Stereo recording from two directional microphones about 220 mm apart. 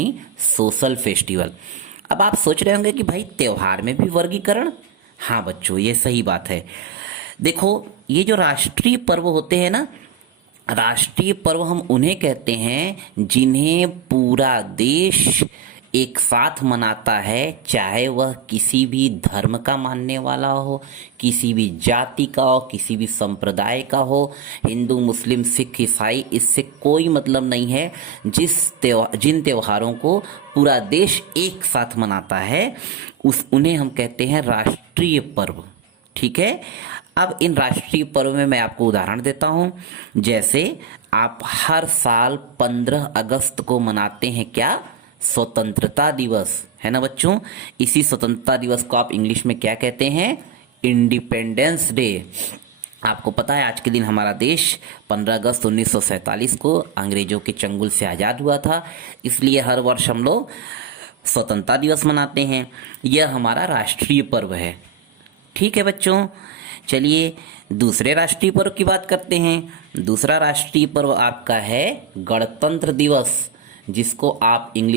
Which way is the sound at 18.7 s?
35° right (ahead or behind).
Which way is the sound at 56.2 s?
45° right (ahead or behind).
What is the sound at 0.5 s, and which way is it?
A man's voice, 35° right (ahead or behind).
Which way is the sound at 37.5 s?
40° right (ahead or behind).